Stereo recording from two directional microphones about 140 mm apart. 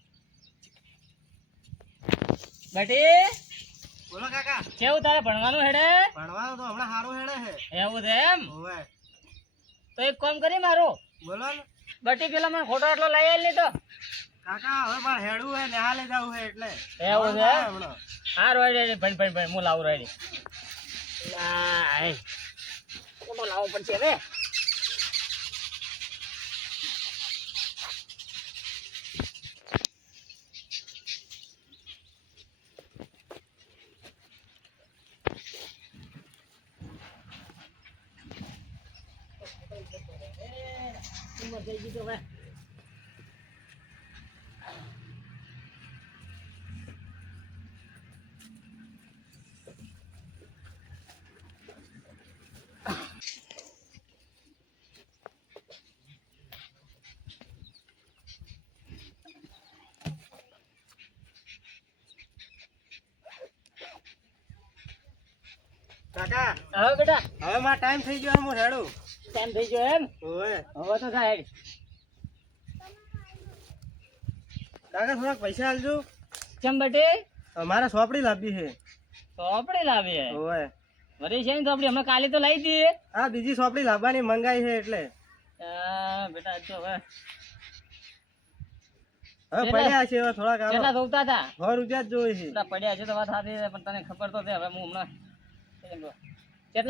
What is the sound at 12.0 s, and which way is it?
A man's voice, 35° right (ahead or behind).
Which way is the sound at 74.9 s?
5° right (ahead or behind).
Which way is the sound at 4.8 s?
45° right (ahead or behind).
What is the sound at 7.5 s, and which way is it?
Speech, 50° right (ahead or behind).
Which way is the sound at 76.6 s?
40° right (ahead or behind).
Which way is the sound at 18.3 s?
45° right (ahead or behind).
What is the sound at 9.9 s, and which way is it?
Speech, 55° right (ahead or behind).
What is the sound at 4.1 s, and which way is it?
Speech, 5° right (ahead or behind).